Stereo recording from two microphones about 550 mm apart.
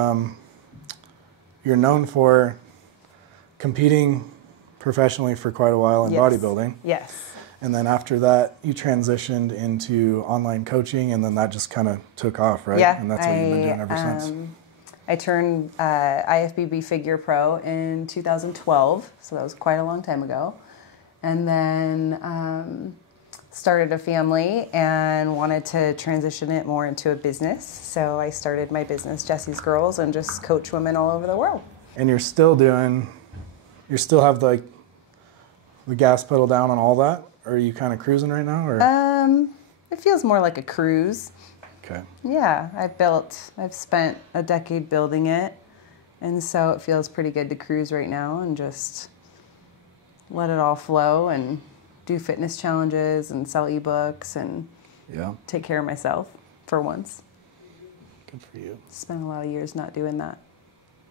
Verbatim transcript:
Um, you're known for competing professionally for quite a while in yes. bodybuilding. Yes. And then after that, you transitioned into online coaching, and then that just kind of took off, right? Yeah. And that's what I, you've been doing ever um, since. I turned uh, I F B B Figure Pro in two thousand twelve, so that was quite a long time ago. And then um, started a family and wanted to transition it more into a business. So I started my business, Jesse's Girls, and just coach women all over the world. And you're still doing, you still have like the gas pedal down on all that? Or are you kind of cruising right now? Or? Um, it feels more like a cruise. Okay. Yeah, I've built, I've spent a decade building it, and so it feels pretty good to cruise right now and just let it all flow and do fitness challenges and sell ebooks and yeah. take care of myself for once. Good for you. Spent a lot of years not doing that.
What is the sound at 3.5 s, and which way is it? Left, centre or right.
Speech, right.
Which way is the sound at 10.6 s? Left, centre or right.
Right.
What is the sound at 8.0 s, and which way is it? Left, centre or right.
Speech, right.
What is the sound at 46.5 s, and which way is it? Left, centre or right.
Speech, left.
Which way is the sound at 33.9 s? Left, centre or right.
Right.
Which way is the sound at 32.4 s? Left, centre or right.
Right.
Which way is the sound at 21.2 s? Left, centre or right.
Left.